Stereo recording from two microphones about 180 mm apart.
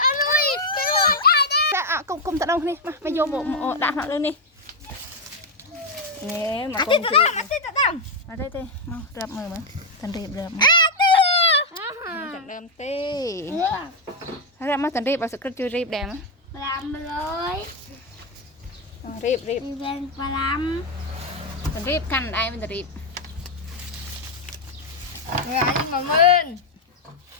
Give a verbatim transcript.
cùng cùng tận đâu đi mà bây giờ bộ đạn họ lên đi nè mà không chịu ở đây đây mau đập mờ mà thần điệp đập thần đơm tê ra mà thần điệp vào sự cất chui điệp đẹp làm rồi điệp điệp và làm thần điệp khăn ai mình thần điệp người anh mà mơn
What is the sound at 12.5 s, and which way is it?
A woman's voice, 40° left (ahead or behind).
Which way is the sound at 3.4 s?
10° left (ahead or behind).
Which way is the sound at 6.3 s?
15° left (ahead or behind).